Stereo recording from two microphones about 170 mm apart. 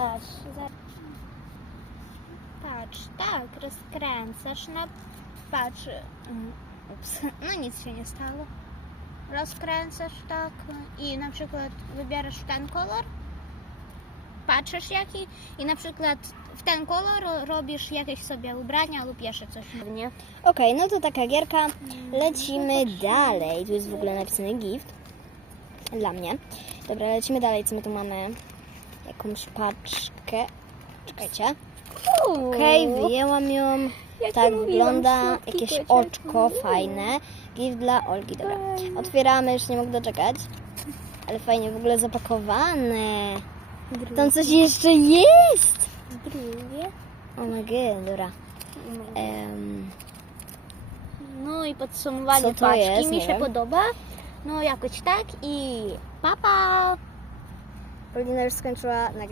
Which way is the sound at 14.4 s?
55° left (ahead or behind).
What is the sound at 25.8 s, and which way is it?
A child's voice, 40° left (ahead or behind).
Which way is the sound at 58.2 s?
15° left (ahead or behind).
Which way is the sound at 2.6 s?
35° left (ahead or behind).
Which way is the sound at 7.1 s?
45° left (ahead or behind).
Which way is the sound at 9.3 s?
60° left (ahead or behind).